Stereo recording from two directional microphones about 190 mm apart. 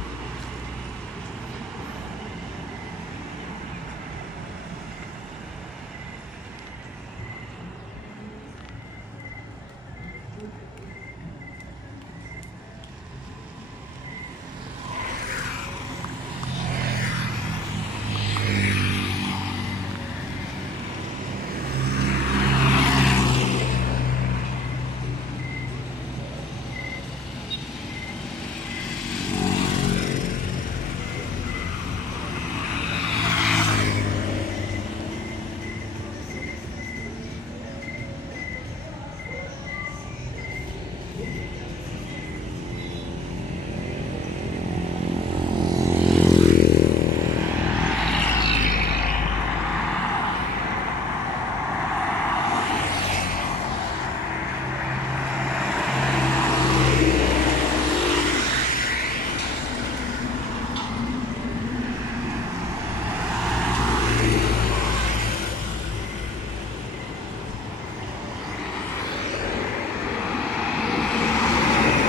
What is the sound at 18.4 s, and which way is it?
Vehicle, 60° right (ahead or behind).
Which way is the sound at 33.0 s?
30° right (ahead or behind).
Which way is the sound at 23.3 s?
35° left (ahead or behind).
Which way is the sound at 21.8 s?
60° right (ahead or behind).